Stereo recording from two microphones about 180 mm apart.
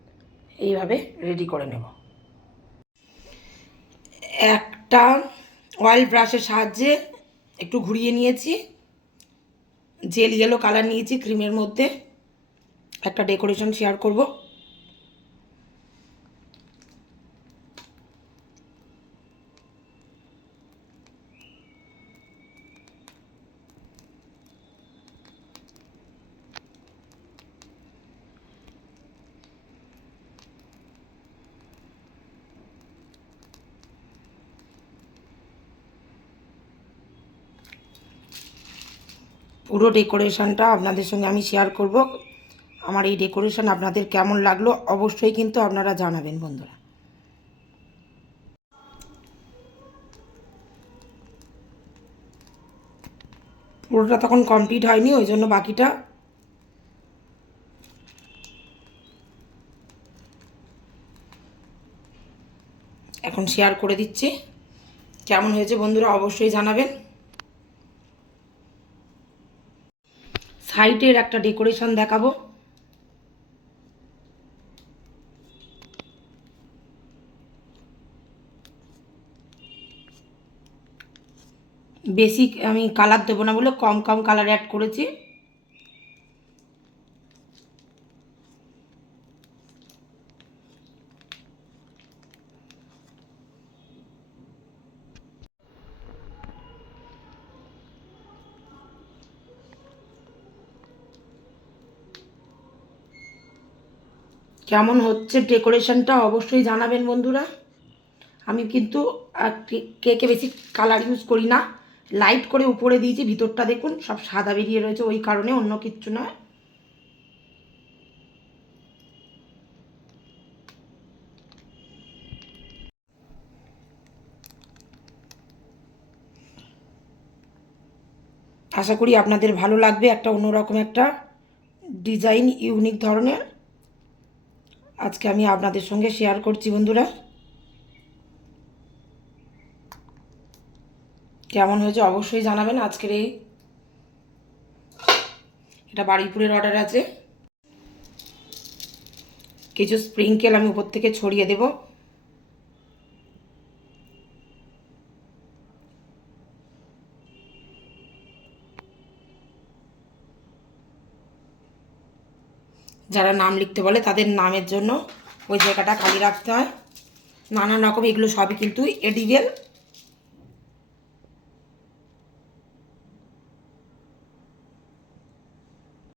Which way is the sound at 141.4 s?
30° left (ahead or behind).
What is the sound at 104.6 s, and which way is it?
Speech, 25° left (ahead or behind).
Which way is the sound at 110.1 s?
30° left (ahead or behind).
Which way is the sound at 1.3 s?
20° left (ahead or behind).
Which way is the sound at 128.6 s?
35° left (ahead or behind).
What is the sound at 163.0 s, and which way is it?
Speech, 35° left (ahead or behind).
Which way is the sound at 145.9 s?
45° left (ahead or behind).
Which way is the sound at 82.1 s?
35° left (ahead or behind).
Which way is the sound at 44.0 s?
20° left (ahead or behind).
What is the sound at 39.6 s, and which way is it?
Speech, 30° left (ahead or behind).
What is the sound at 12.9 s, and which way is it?
Speech, 35° left (ahead or behind).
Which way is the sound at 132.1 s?
30° left (ahead or behind).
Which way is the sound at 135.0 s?
35° left (ahead or behind).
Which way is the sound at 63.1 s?
35° left (ahead or behind).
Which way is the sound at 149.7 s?
30° left (ahead or behind).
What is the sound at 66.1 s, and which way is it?
A woman's voice, 40° left (ahead or behind).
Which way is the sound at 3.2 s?
45° left (ahead or behind).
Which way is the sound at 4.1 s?
40° left (ahead or behind).